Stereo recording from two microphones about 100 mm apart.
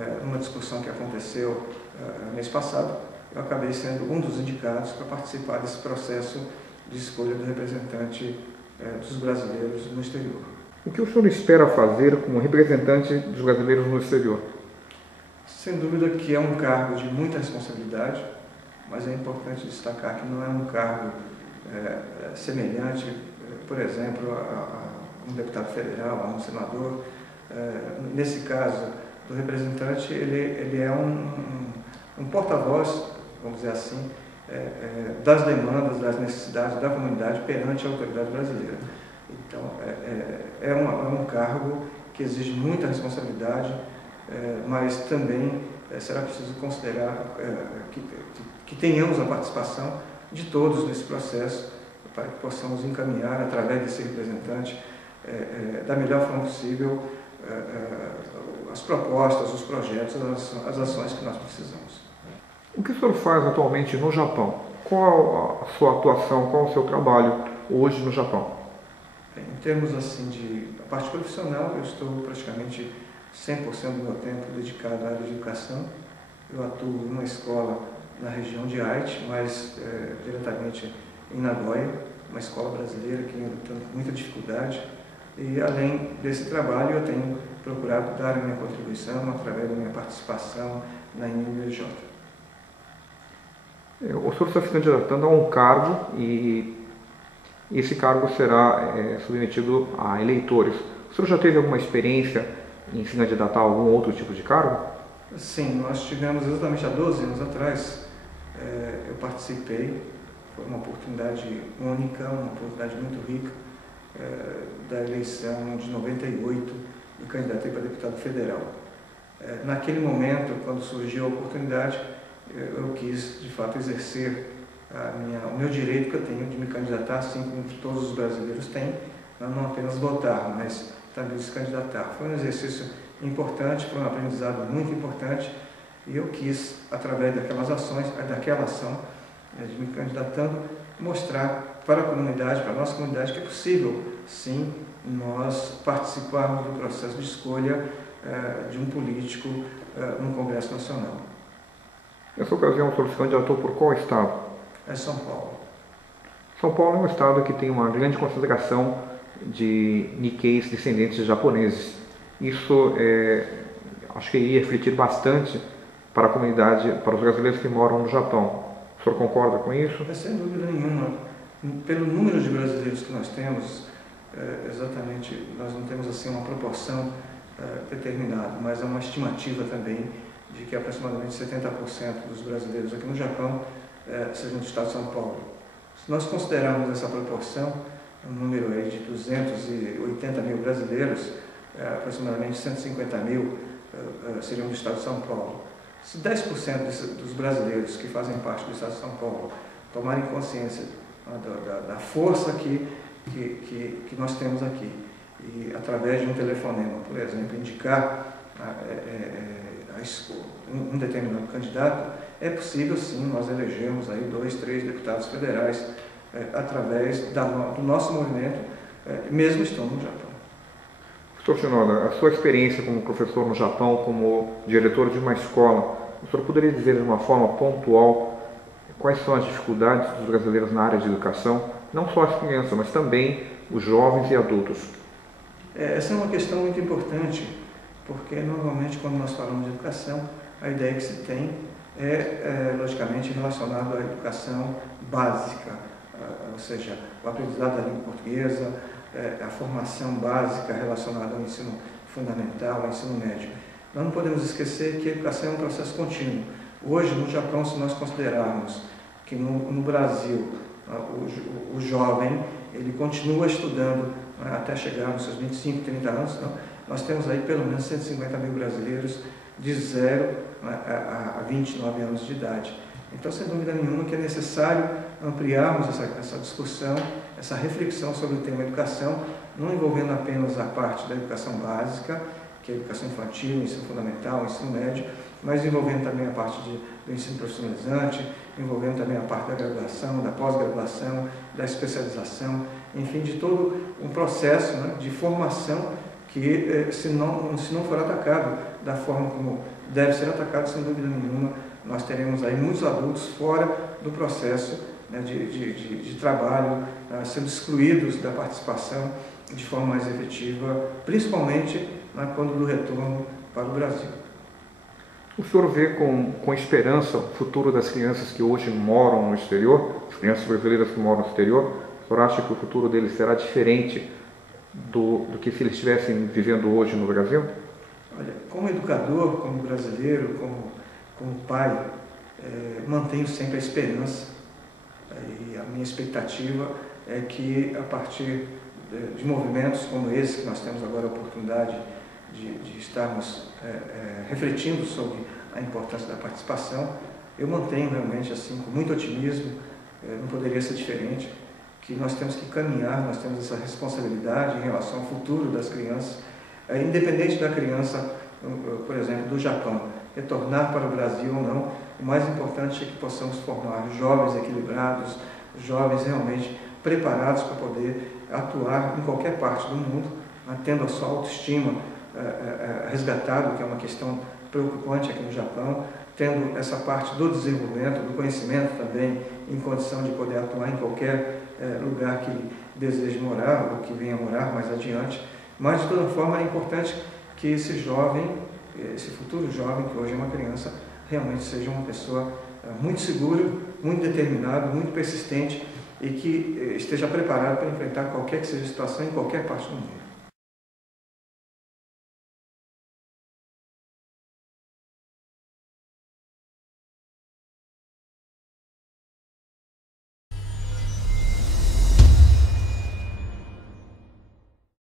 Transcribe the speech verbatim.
Numa discussão que aconteceu uh, mês passado, eu acabei sendo um dos indicados para participar desse processo de escolha do representante uh, dos brasileiros no exterior. O que o senhor espera fazer como representante dos brasileiros no exterior? Sem dúvida que é um cargo de muita responsabilidade, mas é importante destacar que não é um cargo uh, semelhante, uh, por exemplo, a, a um deputado federal, a um senador. Uh, nesse caso, o representante ele, ele é um, um, um porta-voz, vamos dizer assim, é, é, das demandas, das necessidades da comunidade perante a autoridade brasileira. Então, é, é, é, uma, é um cargo que exige muita responsabilidade, é, mas também é, será preciso considerar é, que, que tenhamos a participação de todos nesse processo, para que possamos encaminhar, através desse representante, é, é, da melhor forma possível, as propostas, os projetos, as ações que nós precisamos. O que o senhor faz atualmente no Japão? Qual a sua atuação, qual o seu trabalho hoje no Japão? Em termos assim de parte profissional, eu estou praticamente cem por cento do meu tempo dedicado à área de educação. Eu atuo numa escola na região de Aichi, mas é, diretamente em Nagoya, uma escola brasileira que tem muita dificuldade. E, além desse trabalho, eu tenho procurado dar a minha contribuição através da minha participação na I N B J. O senhor está se candidatando a um cargo e esse cargo será é, submetido a eleitores. O senhor já teve alguma experiência em se candidatar a algum outro tipo de cargo? Sim, nós tivemos exatamente há doze anos atrás, é, eu participei, foi uma oportunidade única, uma oportunidade muito rica, É, da eleição de noventa e oito e candidatei para deputado federal. É, naquele momento, quando surgiu a oportunidade, eu quis de fato exercer a minha, o meu direito que eu tenho de me candidatar, assim como todos os brasileiros têm, não apenas votar, mas também se candidatar. Foi um exercício importante, foi um aprendizado muito importante e eu quis, através daquelas ações, daquela ação, de me candidatando, mostrar para a comunidade, para a nossa comunidade, que é possível, sim, nós participarmos do processo de escolha uh, de um político uh, no Congresso Nacional. Nessa ocasião, o senhor se candidatou por qual estado? É São Paulo. São Paulo é um estado que tem uma grande concentração de Nikkeis descendentes de japoneses. Isso, é, acho que iria refletir bastante para a comunidade, para os brasileiros que moram no Japão. O senhor concorda com isso? É, sem dúvida nenhuma. Pelo número de brasileiros que nós temos, é, exatamente, nós não temos assim uma proporção é, determinada, mas há uma estimativa também de que aproximadamente setenta por cento dos brasileiros aqui no Japão é, sejam do estado de São Paulo. Se nós considerarmos essa proporção, um número aí de duzentos e oitenta mil brasileiros, é, aproximadamente cento e cinquenta mil é, seriam do estado de São Paulo. Se dez por cento dos brasileiros que fazem parte do estado de São Paulo tomarem consciência da, da, da força que, que, que, que nós temos aqui e, através de um telefonema, por exemplo, indicar a, a, a, a, um determinado candidato, é possível sim nós elegermos aí dois, três deputados federais é, através da, do nosso movimento, é, mesmo estando no Japão. Professor Shinoda, a sua experiência como professor no Japão, como diretor de uma escola, o senhor poderia dizer de uma forma pontual quais são as dificuldades dos brasileiros na área de educação, não só as crianças, mas também os jovens e adultos? É, essa é uma questão muito importante, porque normalmente quando nós falamos de educação, a ideia que se tem é, é logicamente, relacionada à educação básica, ou seja, o aprendizado da língua portuguesa, a formação básica relacionada ao ensino fundamental, ao ensino médio. Nós não podemos esquecer que a educação é um processo contínuo. Hoje, no Japão, se nós considerarmos que no, no Brasil o, o jovem ele continua estudando até chegar nos seus vinte e cinco, trinta anos, não? Nós temos aí pelo menos cento e cinquenta mil brasileiros de zero a vinte e nove anos de idade. Então, sem dúvida nenhuma que é necessário ampliarmos essa, essa discussão, essa reflexão sobre o tema educação, não envolvendo apenas a parte da educação básica, que é a educação infantil, o ensino fundamental, o ensino médio, mas envolvendo também a parte de, do ensino profissionalizante, envolvendo também a parte da graduação, da pós-graduação, da especialização, enfim, de todo um processo, né, de formação que, se não, se não for atacado da forma como deve ser atacado, sem dúvida nenhuma, nós teremos aí muitos adultos fora do processo, né, de, de, de, de trabalho, uh, sendo excluídos da participação de forma mais efetiva, principalmente né, quando do retorno para o Brasil. O senhor vê com, com esperança o futuro das crianças que hoje moram no exterior, as crianças brasileiras que moram no exterior? O senhor acha que o futuro deles será diferente do, do que se eles estivessem vivendo hoje no Brasil? Olha, como educador, como brasileiro, como, como pai, é, mantenho sempre a esperança e a minha expectativa é que a partir de, de movimentos como esse, que nós temos agora a oportunidade de, de estarmos é, é, refletindo sobre a importância da participação, eu mantenho realmente assim, com muito otimismo, é, não poderia ser diferente, que nós temos que caminhar, nós temos essa responsabilidade em relação ao futuro das crianças, é, independente da criança, por exemplo, do Japão, retornar para o Brasil ou não, o mais importante é que possamos formar jovens equilibrados, jovens realmente preparados para poder atuar em qualquer parte do mundo, né, tendo a sua autoestima é, é, resgatada, que é uma questão preocupante aqui no Japão, tendo essa parte do desenvolvimento, do conhecimento também, em condição de poder atuar em qualquer é, lugar que deseje morar ou que venha morar mais adiante. Mas, de toda forma, é importante que esse jovem, esse futuro jovem, que hoje é uma criança, realmente seja uma pessoa muito segura, muito determinada, muito persistente e que esteja preparado para enfrentar qualquer que seja a situação em qualquer parte do mundo.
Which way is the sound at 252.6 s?
15° right (ahead or behind).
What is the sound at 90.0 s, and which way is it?
A man's voice, 5° right (ahead or behind).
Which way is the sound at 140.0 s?
15° right (ahead or behind).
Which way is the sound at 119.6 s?
15° right (ahead or behind).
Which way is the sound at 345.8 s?
15° right (ahead or behind).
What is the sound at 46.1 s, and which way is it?
A man's voice, 15° right (ahead or behind).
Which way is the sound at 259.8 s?
10° right (ahead or behind).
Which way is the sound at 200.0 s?
20° right (ahead or behind).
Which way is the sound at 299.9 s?
10° right (ahead or behind).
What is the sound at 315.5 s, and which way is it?
Speech, 15° right (ahead or behind).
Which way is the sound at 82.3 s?
10° right (ahead or behind).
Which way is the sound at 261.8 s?
10° right (ahead or behind).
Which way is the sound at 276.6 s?
10° right (ahead or behind).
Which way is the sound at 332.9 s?
10° right (ahead or behind).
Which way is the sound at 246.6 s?
10° right (ahead or behind).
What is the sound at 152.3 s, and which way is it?
A man's voice, 20° right (ahead or behind).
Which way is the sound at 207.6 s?
15° right (ahead or behind).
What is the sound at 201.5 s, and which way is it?
A man's voice, 20° right (ahead or behind).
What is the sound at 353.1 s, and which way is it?
A man's voice, 5° right (ahead or behind).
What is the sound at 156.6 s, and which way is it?
Speech, 25° right (ahead or behind).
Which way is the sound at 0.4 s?
5° right (ahead or behind).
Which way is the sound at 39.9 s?
20° right (ahead or behind).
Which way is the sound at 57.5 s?
20° right (ahead or behind).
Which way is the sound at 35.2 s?
10° right (ahead or behind).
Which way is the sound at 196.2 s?
10° right (ahead or behind).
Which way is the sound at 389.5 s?
15° right (ahead or behind).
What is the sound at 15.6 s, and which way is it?
A man's voice, 15° right (ahead or behind).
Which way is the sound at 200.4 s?
5° right (ahead or behind).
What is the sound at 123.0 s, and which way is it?
A man's voice, 15° right (ahead or behind).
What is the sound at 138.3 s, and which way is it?
A man's voice, 15° right (ahead or behind).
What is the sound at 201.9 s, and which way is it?
A man's voice, 10° right (ahead or behind).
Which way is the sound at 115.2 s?
15° right (ahead or behind).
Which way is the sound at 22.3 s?
15° right (ahead or behind).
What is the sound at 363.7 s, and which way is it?
A man's voice, 20° right (ahead or behind).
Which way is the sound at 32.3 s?
15° right (ahead or behind).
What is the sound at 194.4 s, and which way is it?
A man's voice, 10° right (ahead or behind).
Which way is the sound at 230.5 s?
20° right (ahead or behind).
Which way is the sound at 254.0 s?
15° right (ahead or behind).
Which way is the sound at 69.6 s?
15° right (ahead or behind).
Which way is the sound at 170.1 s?
5° right (ahead or behind).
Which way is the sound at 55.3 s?
20° right (ahead or behind).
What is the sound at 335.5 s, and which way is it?
A man's voice, 15° right (ahead or behind).